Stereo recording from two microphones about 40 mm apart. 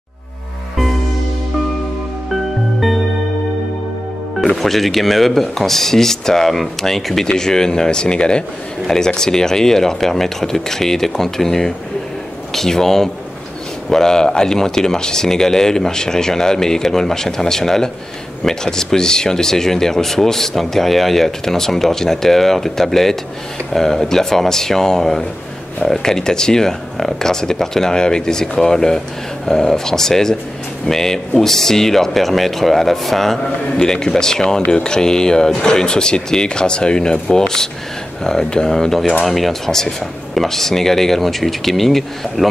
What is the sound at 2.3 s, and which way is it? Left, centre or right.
Music, centre.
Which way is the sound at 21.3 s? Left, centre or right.
Centre.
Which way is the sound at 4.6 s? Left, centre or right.
Centre.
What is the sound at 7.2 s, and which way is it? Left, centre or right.
Speech, centre.